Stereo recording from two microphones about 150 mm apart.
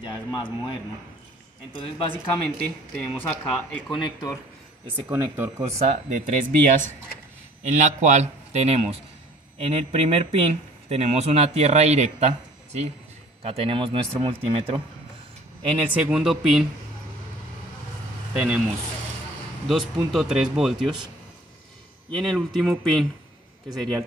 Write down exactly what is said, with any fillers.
ya es más moderno. Entonces básicamente tenemos acá el conector. Este conector consta de tres vías, en la cual tenemos en el primer pin tenemos una tierra directa, ¿sí? Acá tenemos nuestro multímetro. En el segundo pin tenemos dos punto tres voltios y en el último pin, que sería el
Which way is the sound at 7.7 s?
55° right (ahead or behind).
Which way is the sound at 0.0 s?
35° left (ahead or behind).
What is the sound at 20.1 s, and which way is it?
Speech, 5° right (ahead or behind).